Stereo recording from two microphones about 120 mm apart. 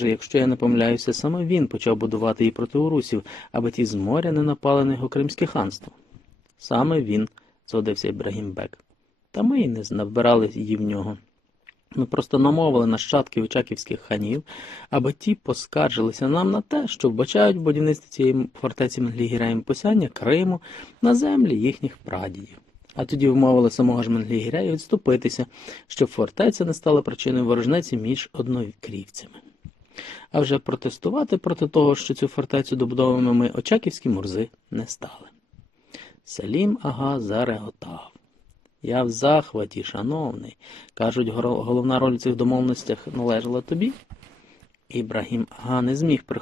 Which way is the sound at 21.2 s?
55° left (ahead or behind).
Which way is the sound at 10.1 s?
50° left (ahead or behind).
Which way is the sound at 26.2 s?
30° left (ahead or behind).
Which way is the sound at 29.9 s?
50° left (ahead or behind).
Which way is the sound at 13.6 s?
50° left (ahead or behind).